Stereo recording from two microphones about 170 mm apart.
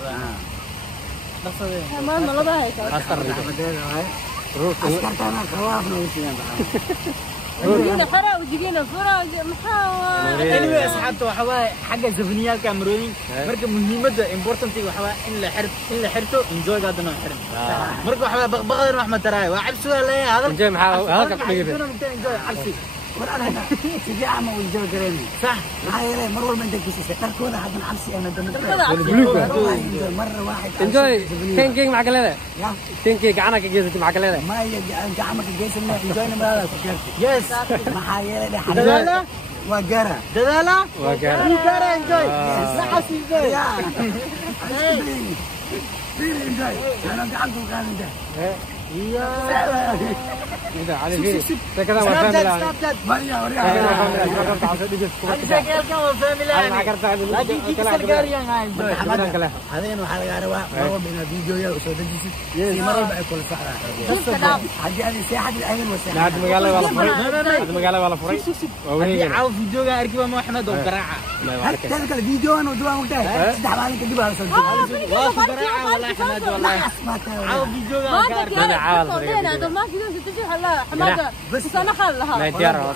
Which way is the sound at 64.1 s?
25° left (ahead or behind).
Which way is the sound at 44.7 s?
30° left (ahead or behind).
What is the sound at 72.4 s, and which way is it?
Speech, 10° left (ahead or behind).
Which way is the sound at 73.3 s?
10° right (ahead or behind).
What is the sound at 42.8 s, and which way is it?
Speech, centre (ahead or behind).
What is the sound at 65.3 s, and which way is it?
Speech, 10° left (ahead or behind).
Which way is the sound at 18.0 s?
Centre (ahead or behind).